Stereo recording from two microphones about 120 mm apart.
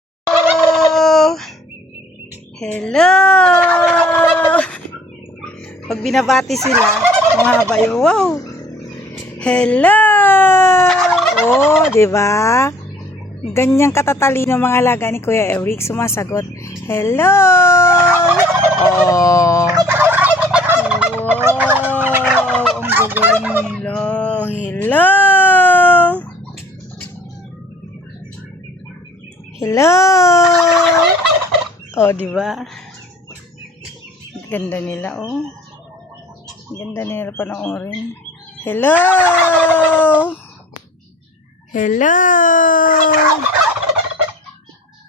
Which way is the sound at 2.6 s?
10° left (ahead or behind).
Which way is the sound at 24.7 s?
15° left (ahead or behind).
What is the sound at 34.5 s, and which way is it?
Gobble, 15° left (ahead or behind).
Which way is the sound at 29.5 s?
25° left (ahead or behind).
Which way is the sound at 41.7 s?
90° left.